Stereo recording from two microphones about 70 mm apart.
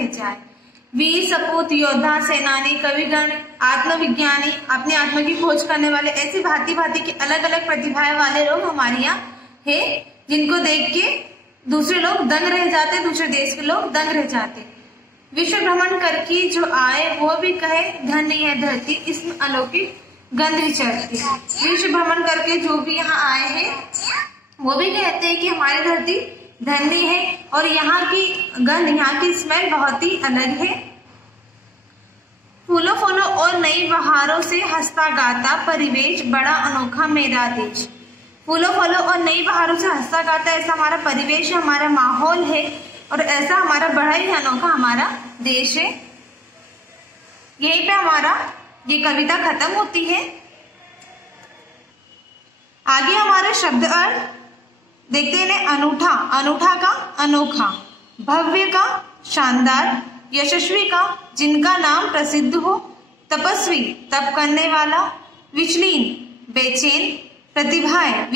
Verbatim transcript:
पहचान। वीर सपूत, योद्धा, सेनानी, कविगण, आत्मविज्ञानी, अपने आत्मा की खोज करने वाले, ऐसी भांति भांति की अलग अलग प्रतिभाएं वाले लोग हमारे यहाँ है, जिनको देख के दूसरे लोग दंग रह जाते, दूसरे देश के लोग दंग रह जाते। विश्व भ्रमण करके जो आए वो भी कहे धन्य है धरती, इसमें अलौकिक गंध चढ़ती। विश्व भ्रमण करके जो भी यहाँ आए हैं वो भी कहते हैं कि हमारी धरती धन्य है और यहाँ की गंध, यहाँ की स्मेल बहुत ही अलग है। फूलों फूलों और नई बहारों से हंसता गाता परिवेश, बड़ा अनोखा मेरा देश। फूलों फलों और नई बहारों से हंसता गाता, ऐसा हमारा परिवेश है, हमारा माहौल है और ऐसा हमारा बड़ा ही अनोखा हमारा देश है। यहीं पे हमारा ये कविता खत्म होती है। आगे हमारे शब्द अर्थ देखते हैं। अनूठा, अनूठा का अनोखा, भव्य का शानदार, यशस्वी का जिनका नाम प्रसिद्ध हो, तपस्वी तप करने वाला, विचलीन बेचैन, प्रतिभाएं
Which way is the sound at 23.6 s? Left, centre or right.
Right.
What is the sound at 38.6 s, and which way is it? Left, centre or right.
A woman's voice, right.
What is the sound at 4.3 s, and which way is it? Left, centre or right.
A woman's voice, right.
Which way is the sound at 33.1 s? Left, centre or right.
Right.